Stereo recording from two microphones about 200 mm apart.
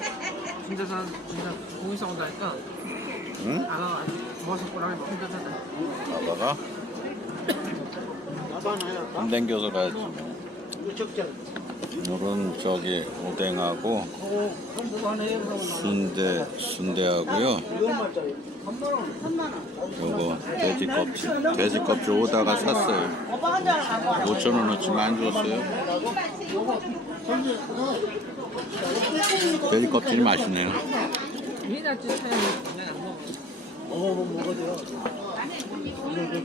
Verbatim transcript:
진짜 사 진짜 고기 싸운다니까. 응? 아가 먹어서 꼬라미 먹 힘들잖아. 아가가? 안 댕겨서 가야지. 오늘은 저기 오뎅하고 순대 순대하고요. 요거 돼지 껍질 돼지 껍질 오다가 샀어요. 오천 원어치면 안 줬어요. 돼지 껍질이 맛있네요.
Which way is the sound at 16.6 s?
25° right (ahead or behind).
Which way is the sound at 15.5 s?
15° right (ahead or behind).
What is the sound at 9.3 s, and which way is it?
A man's voice, 5° right (ahead or behind).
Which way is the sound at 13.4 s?
10° right (ahead or behind).